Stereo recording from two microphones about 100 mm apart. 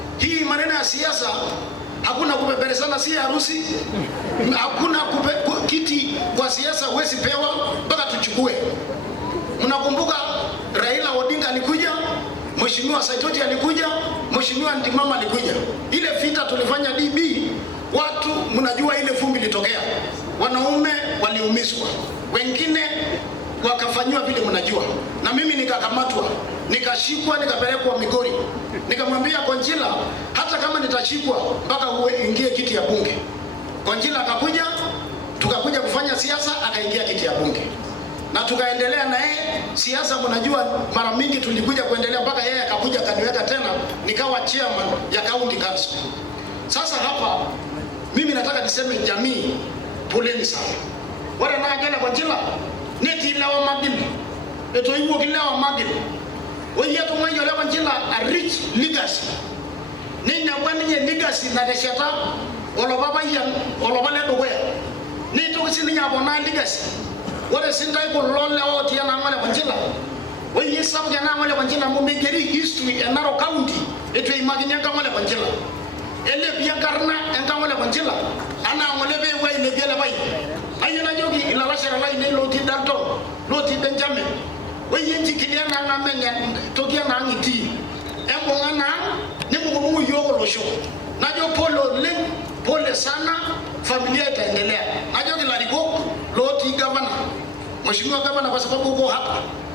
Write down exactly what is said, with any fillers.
Hii maneno ya siasa, hakuna kupepereshana si harusi. Hakuna kupe, kiti kwa siasa huwezi pewa mpaka tuchukue. Mnakumbuka Raila Odinga alikuja, Mheshimiwa Saitoti alikuja, Mheshimiwa Ndimama alikuja. Ile vita tulifanya D B, watu mnajua ile vumbi litokea. Wanaume waliumizwa, wengine wakafanywa vile mnajua. Na mimi nikakamatwa, nikashikwa, nikapelekwa Migori. Nikamwambia Konjila, hata kama nitashikwa mpaka uingie kiti ya bunge. Konjila akakuja, tukakuja kufanya siasa, akaingia kiti ya bunge. Na tukaendelea na yeye siasa. Mnajua mara mingi tulikuja kuendelea mpaka yeye akakuja kaniweka tena nikawa chairman ya county council. Sasa hapa mimi nataka niseme jamii, poleni sana. Wale na agenda kwa jila neti ila wa magili eto iwo kila wa magili oyeto mwanyo la kwa jila a rich legacy nina kwani legacy na deshata olobaba yan olobale dogoya ni to kisini nya bona legacy wale sindai ko lolle o ti yana ngale kwa jila oye sabu yana ngale kwa jila mo megeri history en Narok County eto imaginya ngale kwa jila ele biya karna en ngale kwa jila ana ngole be way le bela bay ayena jogi ila la shara lay ne loti danto loti Benjamin oyenji kidia na ngamenya to dia na ngiti e mo ngana ne mo mo yo lo sho na jo polo le pole sana familia itaendelea na jogi la riko loti governor Mheshimiwa Gavana kwa sababu uko hapa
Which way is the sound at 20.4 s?
25° left (ahead or behind).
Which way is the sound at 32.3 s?
25° left (ahead or behind).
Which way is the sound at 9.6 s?
25° left (ahead or behind).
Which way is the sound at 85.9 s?
25° left (ahead or behind).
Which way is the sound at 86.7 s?
25° left (ahead or behind).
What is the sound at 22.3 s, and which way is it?
Speech, 25° left (ahead or behind).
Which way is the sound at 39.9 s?
25° left (ahead or behind).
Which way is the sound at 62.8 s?
30° left (ahead or behind).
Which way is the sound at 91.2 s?
25° left (ahead or behind).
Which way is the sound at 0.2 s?
25° left (ahead or behind).